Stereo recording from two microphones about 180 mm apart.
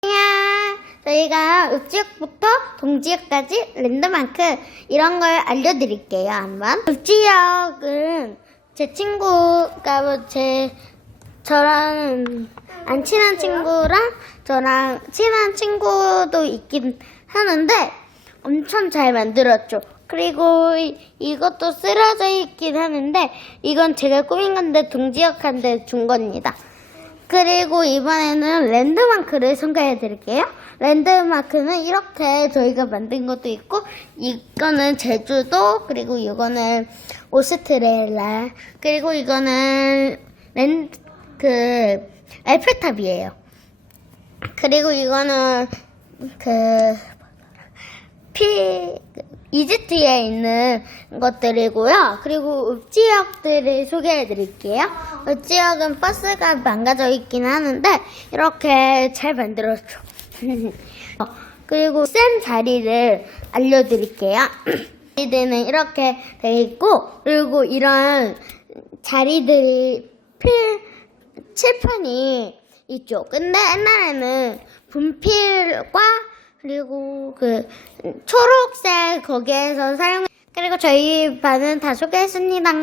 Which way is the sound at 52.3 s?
5° left (ahead or behind).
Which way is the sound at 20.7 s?
5° left (ahead or behind).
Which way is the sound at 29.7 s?
10° left (ahead or behind).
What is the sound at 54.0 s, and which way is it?
A child's voice, 5° left (ahead or behind).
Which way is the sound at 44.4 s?
10° left (ahead or behind).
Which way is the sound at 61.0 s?
5° left (ahead or behind).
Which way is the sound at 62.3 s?
5° right (ahead or behind).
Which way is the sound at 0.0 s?
Centre (ahead or behind).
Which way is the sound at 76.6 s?
Centre (ahead or behind).